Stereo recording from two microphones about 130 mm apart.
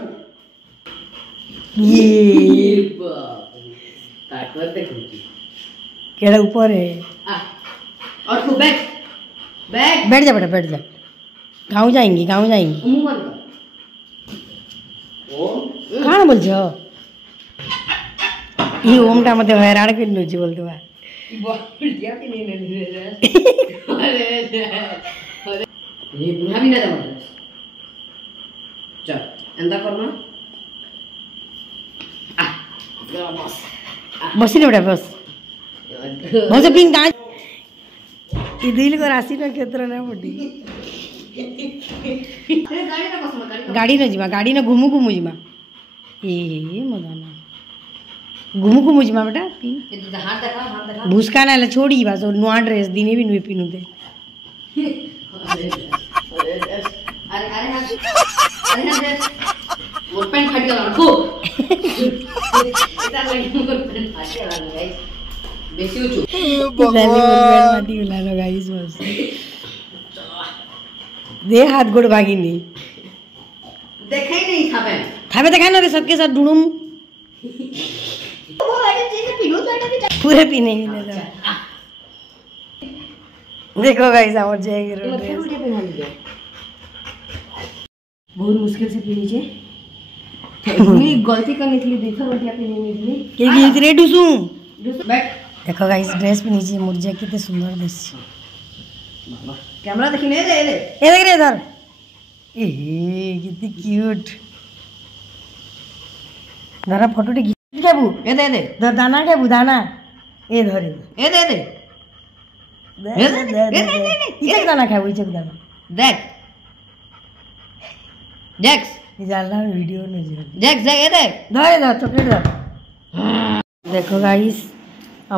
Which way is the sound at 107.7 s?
30° left (ahead or behind).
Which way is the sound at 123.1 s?
15° left (ahead or behind).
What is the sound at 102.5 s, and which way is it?
Speech, centre (ahead or behind).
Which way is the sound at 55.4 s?
Centre (ahead or behind).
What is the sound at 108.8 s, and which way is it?
Speech, 25° left (ahead or behind).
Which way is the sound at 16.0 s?
20° left (ahead or behind).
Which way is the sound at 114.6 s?
25° left (ahead or behind).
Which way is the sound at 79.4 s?
30° left (ahead or behind).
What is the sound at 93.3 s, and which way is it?
Speech, centre (ahead or behind).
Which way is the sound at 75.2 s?
Centre (ahead or behind).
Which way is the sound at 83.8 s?
Centre (ahead or behind).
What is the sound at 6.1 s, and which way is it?
A woman's voice, 15° left (ahead or behind).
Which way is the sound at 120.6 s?
5° left (ahead or behind).